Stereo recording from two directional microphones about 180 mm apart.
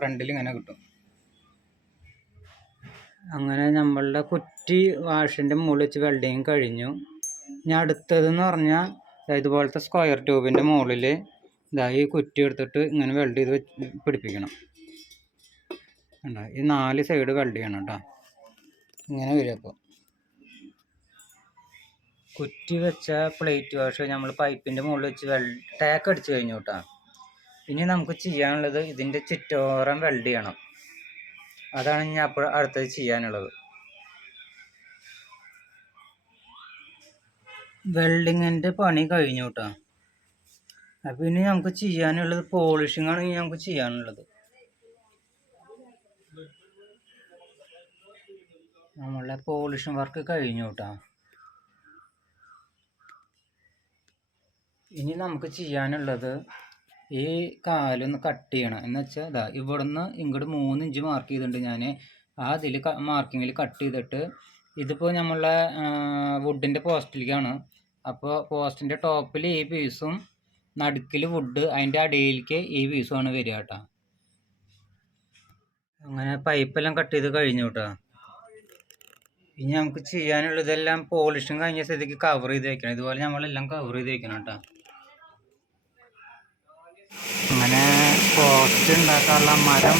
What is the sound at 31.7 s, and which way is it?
Speech, 15° left (ahead or behind).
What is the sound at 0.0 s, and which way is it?
Speech, 5° right (ahead or behind).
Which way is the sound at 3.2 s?
20° right (ahead or behind).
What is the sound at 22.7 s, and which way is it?
Speech, 25° left (ahead or behind).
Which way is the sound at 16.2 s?
10° right (ahead or behind).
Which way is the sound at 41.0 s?
5° left (ahead or behind).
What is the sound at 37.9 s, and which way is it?
Speech, 20° left (ahead or behind).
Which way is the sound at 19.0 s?
35° left (ahead or behind).